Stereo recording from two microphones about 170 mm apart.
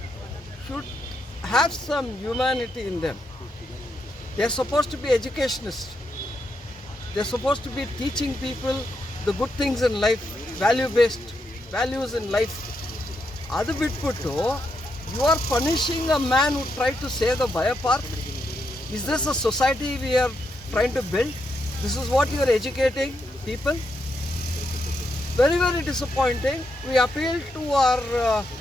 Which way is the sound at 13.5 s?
5° left (ahead or behind).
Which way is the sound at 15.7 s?
25° left (ahead or behind).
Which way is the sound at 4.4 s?
5° left (ahead or behind).